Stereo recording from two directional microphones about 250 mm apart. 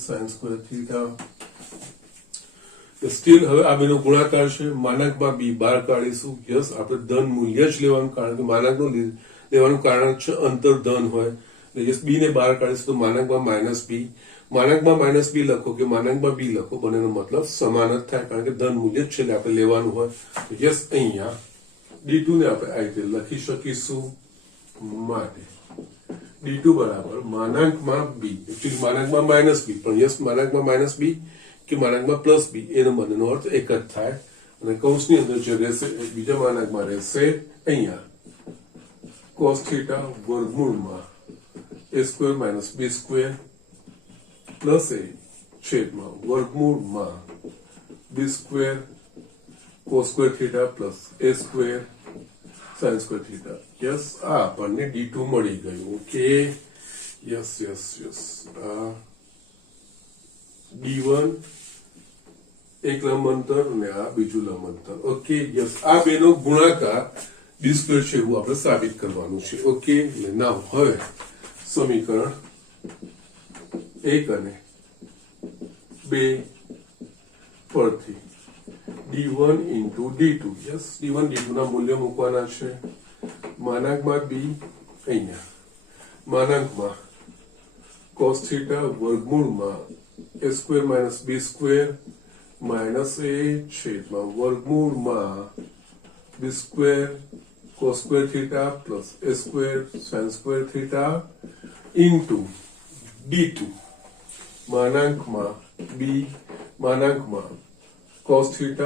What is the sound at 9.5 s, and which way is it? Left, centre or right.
A man's voice, right.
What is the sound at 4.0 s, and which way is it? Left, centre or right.
A man's voice, right.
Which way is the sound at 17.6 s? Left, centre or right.
Right.